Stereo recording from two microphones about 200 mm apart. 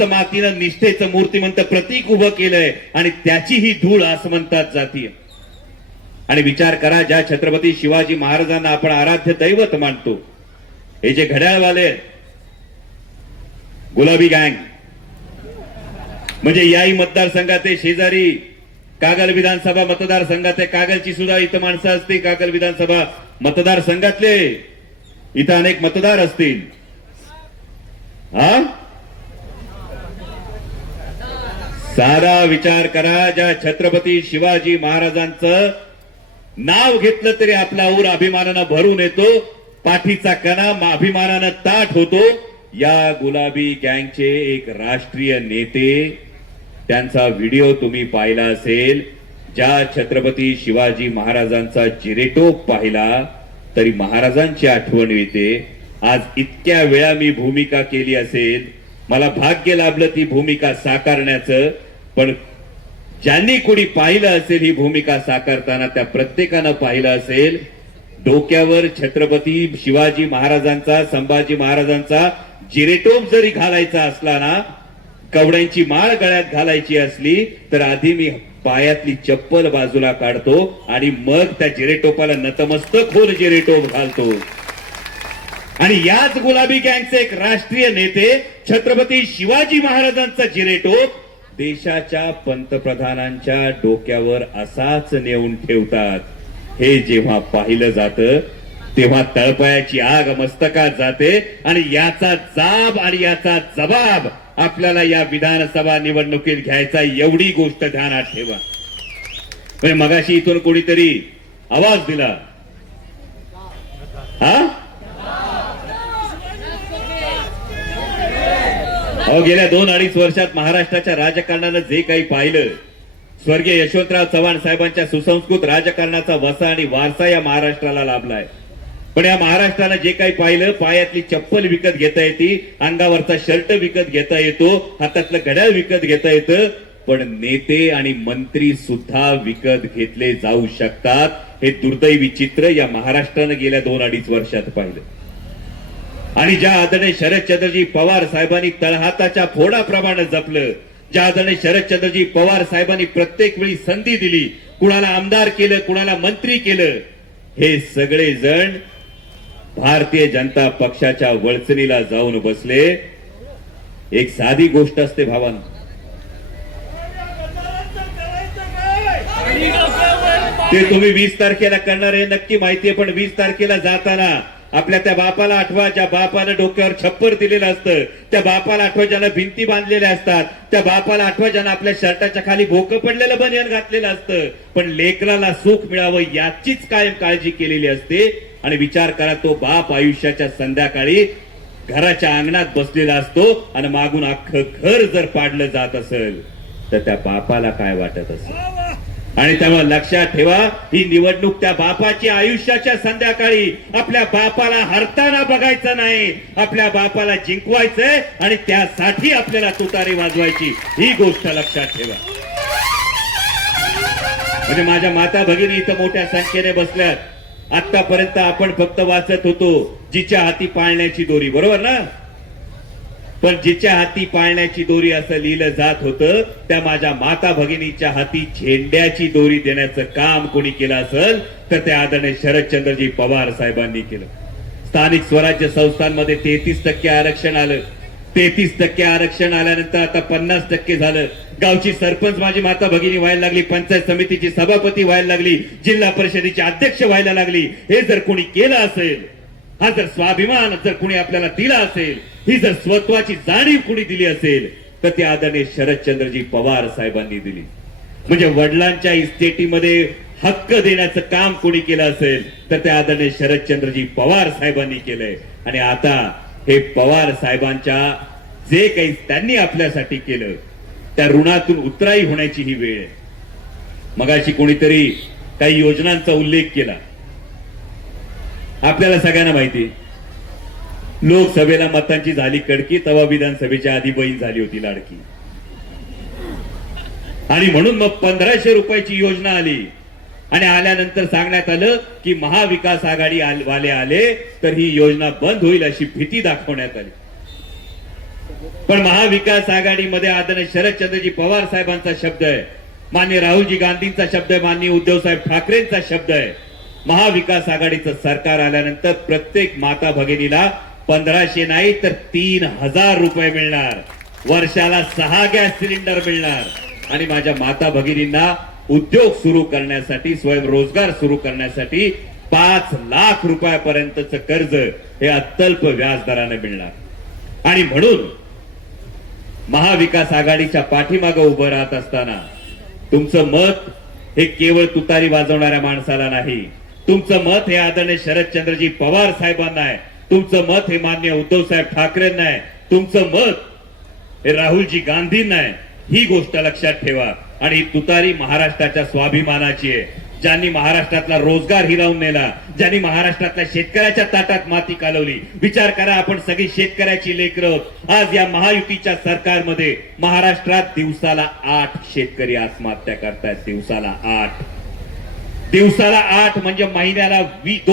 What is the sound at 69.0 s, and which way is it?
A man's voice, 45° left (ahead or behind).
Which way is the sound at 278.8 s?
45° left (ahead or behind).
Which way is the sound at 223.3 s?
45° left (ahead or behind).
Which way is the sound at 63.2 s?
45° left (ahead or behind).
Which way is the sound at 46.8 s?
45° left (ahead or behind).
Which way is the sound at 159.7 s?
45° left (ahead or behind).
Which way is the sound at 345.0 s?
45° left (ahead or behind).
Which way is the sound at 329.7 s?
45° left (ahead or behind).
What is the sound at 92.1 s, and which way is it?
A man's voice, 45° left (ahead or behind).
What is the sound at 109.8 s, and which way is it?
A man's voice, 45° left (ahead or behind).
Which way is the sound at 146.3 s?
45° left (ahead or behind).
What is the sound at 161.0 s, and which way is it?
A man's voice, 45° left (ahead or behind).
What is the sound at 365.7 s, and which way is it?
A man's voice, 45° left (ahead or behind).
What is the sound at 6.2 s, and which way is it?
Speech, 45° left (ahead or behind).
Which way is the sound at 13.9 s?
45° left (ahead or behind).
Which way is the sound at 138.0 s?
45° left (ahead or behind).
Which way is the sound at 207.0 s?
45° left (ahead or behind).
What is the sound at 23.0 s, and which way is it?
Speech, 45° left (ahead or behind).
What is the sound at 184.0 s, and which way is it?
A man's voice, 45° left (ahead or behind).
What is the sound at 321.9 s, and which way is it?
Speech, 45° left (ahead or behind).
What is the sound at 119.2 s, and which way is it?
A man's voice, 45° left (ahead or behind).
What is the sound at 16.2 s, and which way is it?
Speech, 45° left (ahead or behind).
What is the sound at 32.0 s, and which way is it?
Speech, 45° left (ahead or behind).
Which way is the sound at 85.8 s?
45° left (ahead or behind).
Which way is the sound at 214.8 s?
45° left (ahead or behind).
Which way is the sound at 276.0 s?
45° left (ahead or behind).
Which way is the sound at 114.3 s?
45° left (ahead or behind).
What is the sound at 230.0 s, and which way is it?
Speech, 45° left (ahead or behind).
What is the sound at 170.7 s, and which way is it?
A man's voice, 45° left (ahead or behind).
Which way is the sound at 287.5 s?
45° left (ahead or behind).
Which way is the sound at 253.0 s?
45° left (ahead or behind).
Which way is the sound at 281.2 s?
45° left (ahead or behind).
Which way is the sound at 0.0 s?
45° left (ahead or behind).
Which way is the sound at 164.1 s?
45° left (ahead or behind).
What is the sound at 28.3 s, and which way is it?
Speech, 45° left (ahead or behind).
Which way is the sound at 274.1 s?
45° left (ahead or behind).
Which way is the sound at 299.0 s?
45° left (ahead or behind).